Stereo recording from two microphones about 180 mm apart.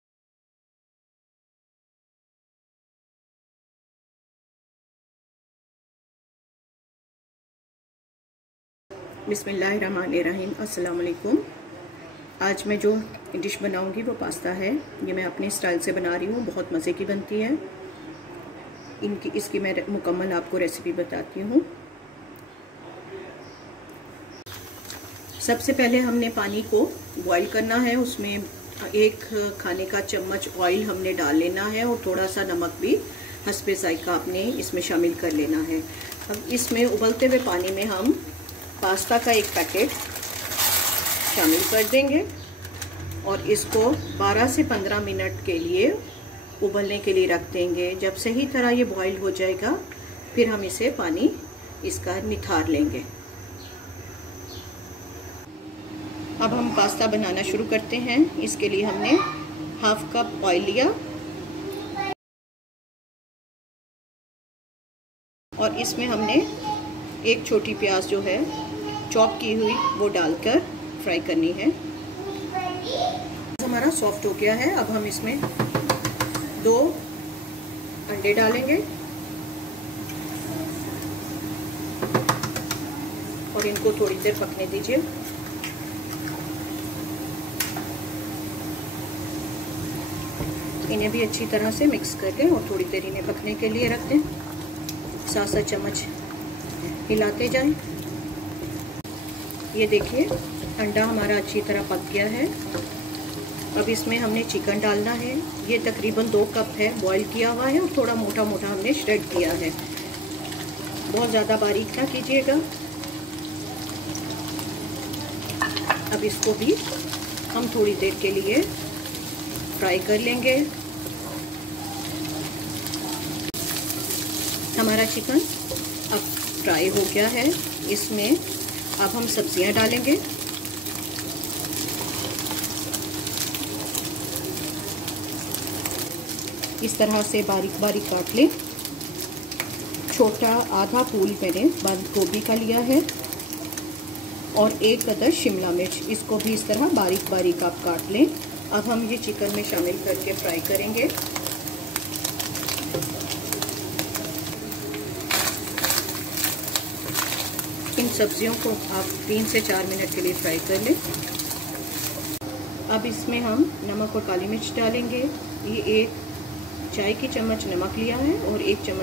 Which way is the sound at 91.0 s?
55° left (ahead or behind).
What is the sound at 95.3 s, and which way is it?
Speech, 55° left (ahead or behind).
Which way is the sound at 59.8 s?
45° left (ahead or behind).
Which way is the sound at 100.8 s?
65° left (ahead or behind).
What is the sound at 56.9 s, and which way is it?
A woman's voice, 45° left (ahead or behind).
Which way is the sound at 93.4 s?
60° left (ahead or behind).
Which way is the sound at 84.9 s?
70° left (ahead or behind).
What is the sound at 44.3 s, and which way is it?
A woman's voice, 50° left (ahead or behind).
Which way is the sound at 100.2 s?
75° left (ahead or behind).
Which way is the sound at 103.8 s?
60° left (ahead or behind).